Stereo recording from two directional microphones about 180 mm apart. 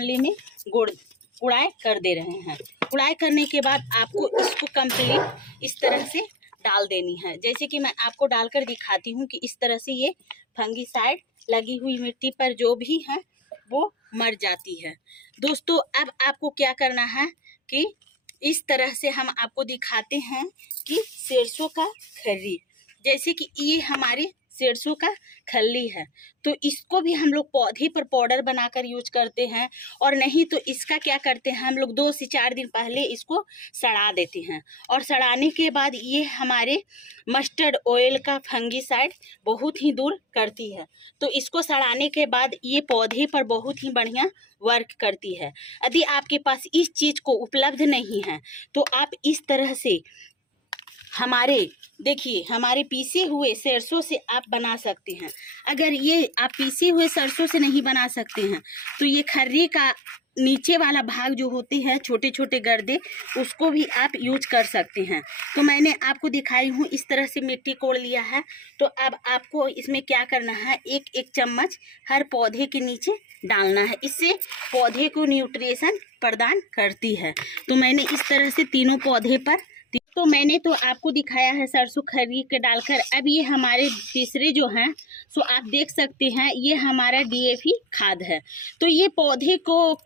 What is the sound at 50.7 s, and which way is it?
Speech, 15° left (ahead or behind).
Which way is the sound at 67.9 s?
60° left (ahead or behind).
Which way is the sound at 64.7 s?
50° left (ahead or behind).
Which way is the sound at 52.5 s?
45° left (ahead or behind).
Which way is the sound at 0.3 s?
60° left (ahead or behind).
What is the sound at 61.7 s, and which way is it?
Speech, 65° left (ahead or behind).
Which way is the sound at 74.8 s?
55° left (ahead or behind).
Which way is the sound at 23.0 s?
60° left (ahead or behind).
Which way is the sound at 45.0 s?
35° left (ahead or behind).